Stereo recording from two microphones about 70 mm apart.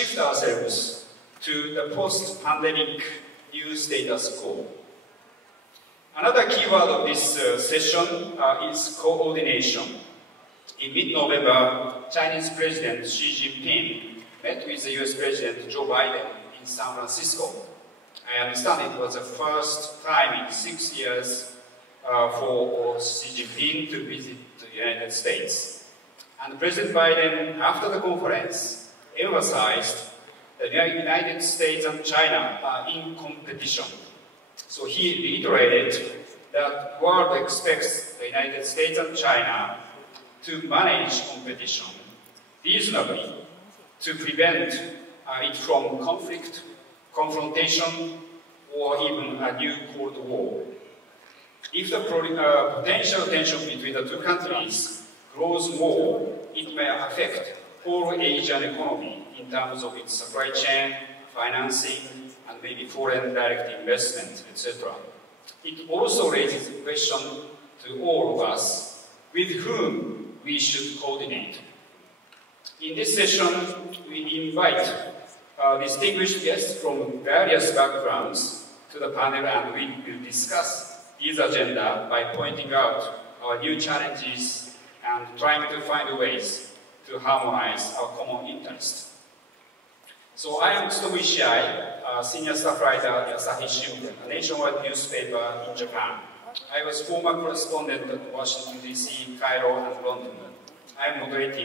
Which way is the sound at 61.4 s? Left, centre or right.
Left.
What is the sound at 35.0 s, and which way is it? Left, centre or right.
A man's voice, left.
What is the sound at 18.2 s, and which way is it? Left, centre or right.
A man's voice, left.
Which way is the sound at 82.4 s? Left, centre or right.
Left.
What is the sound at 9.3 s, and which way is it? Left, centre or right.
A man's voice, left.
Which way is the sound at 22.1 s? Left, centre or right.
Left.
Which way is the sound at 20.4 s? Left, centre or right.
Left.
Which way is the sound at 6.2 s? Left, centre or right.
Left.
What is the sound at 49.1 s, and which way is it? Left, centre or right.
A man's voice, left.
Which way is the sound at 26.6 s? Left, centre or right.
Left.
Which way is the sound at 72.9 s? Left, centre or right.
Left.